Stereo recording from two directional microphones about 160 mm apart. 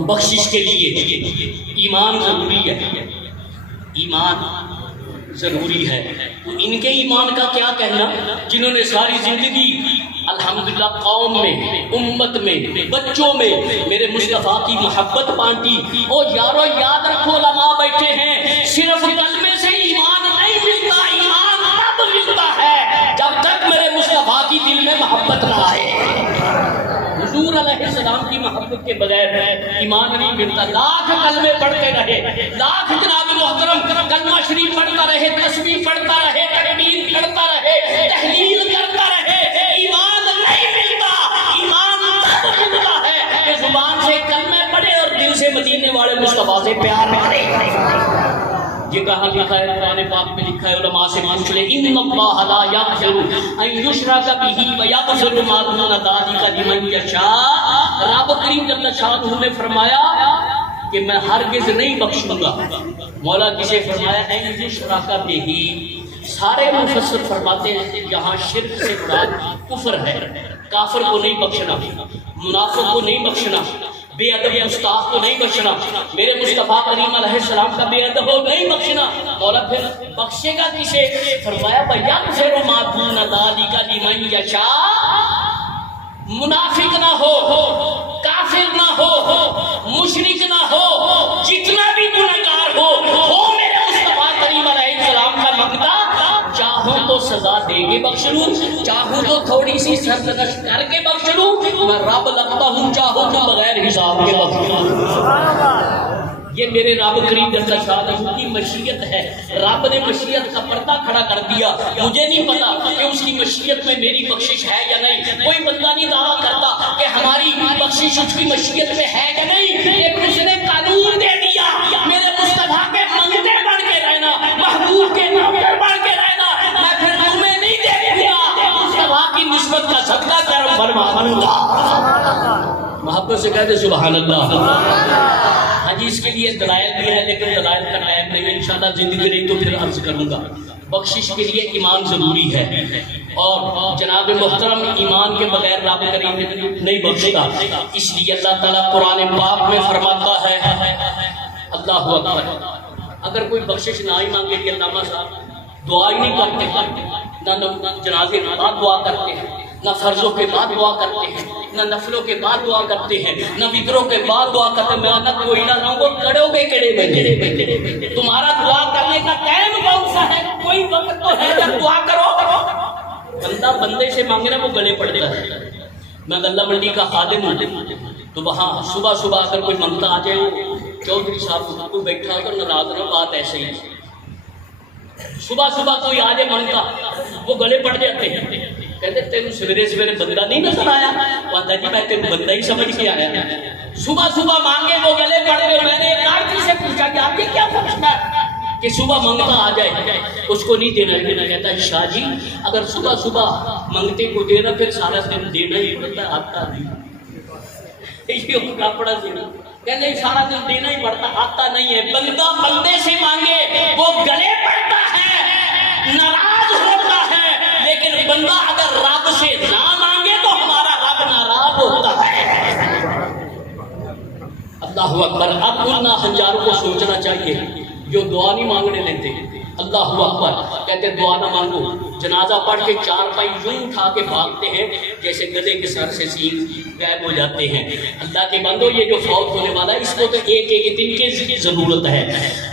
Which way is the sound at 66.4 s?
45° right (ahead or behind).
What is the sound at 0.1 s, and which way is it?
Speech, 50° right (ahead or behind).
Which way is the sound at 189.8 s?
45° right (ahead or behind).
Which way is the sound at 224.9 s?
50° right (ahead or behind).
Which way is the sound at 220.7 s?
50° right (ahead or behind).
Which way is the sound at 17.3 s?
45° right (ahead or behind).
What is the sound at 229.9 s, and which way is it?
A man's voice, 50° right (ahead or behind).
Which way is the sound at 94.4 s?
50° right (ahead or behind).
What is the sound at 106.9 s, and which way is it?
A man's voice, 50° right (ahead or behind).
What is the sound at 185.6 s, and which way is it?
A man's voice, 45° right (ahead or behind).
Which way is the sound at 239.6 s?
45° right (ahead or behind).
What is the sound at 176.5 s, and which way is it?
A man's voice, 45° right (ahead or behind).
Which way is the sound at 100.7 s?
80° right.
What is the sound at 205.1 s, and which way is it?
Speech, 50° right (ahead or behind).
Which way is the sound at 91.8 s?
50° right (ahead or behind).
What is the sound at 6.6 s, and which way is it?
Speech, 50° right (ahead or behind).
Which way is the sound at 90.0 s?
50° right (ahead or behind).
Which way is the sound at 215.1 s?
50° right (ahead or behind).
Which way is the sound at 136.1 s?
50° right (ahead or behind).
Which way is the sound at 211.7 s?
45° right (ahead or behind).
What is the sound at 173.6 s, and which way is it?
A man's voice, 45° right (ahead or behind).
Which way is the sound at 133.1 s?
50° right (ahead or behind).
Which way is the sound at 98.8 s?
65° right (ahead or behind).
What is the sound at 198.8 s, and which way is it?
Speech, 50° right (ahead or behind).